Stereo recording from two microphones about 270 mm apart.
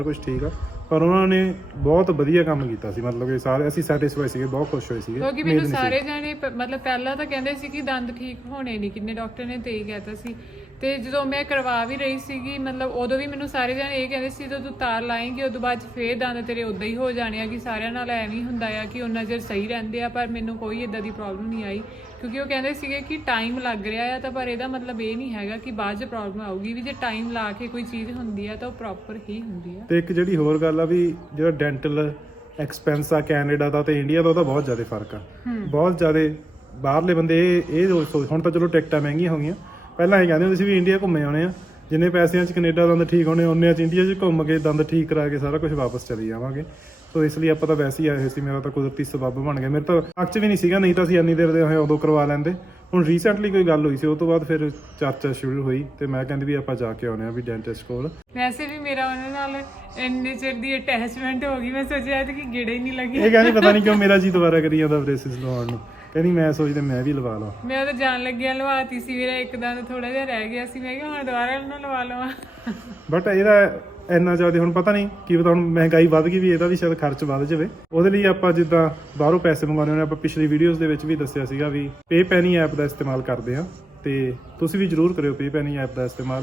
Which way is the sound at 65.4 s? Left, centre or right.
Centre.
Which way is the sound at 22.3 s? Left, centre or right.
Centre.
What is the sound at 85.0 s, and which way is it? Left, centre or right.
A man's voice, centre.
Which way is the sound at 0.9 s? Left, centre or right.
Centre.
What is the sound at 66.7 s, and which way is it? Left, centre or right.
A man's voice, centre.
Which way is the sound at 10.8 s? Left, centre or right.
Centre.